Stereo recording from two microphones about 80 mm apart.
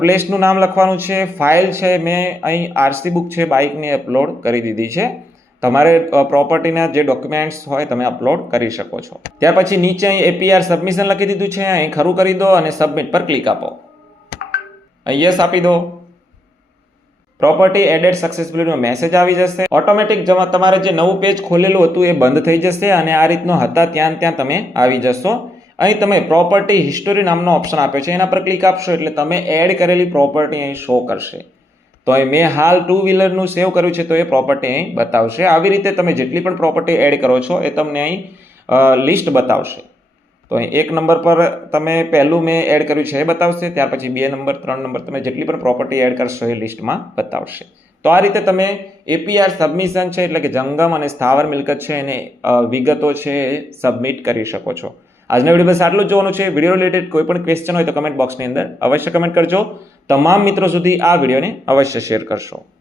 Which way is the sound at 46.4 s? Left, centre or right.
Right.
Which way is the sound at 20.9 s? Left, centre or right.
Right.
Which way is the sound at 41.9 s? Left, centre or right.
Right.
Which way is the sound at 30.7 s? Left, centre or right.
Right.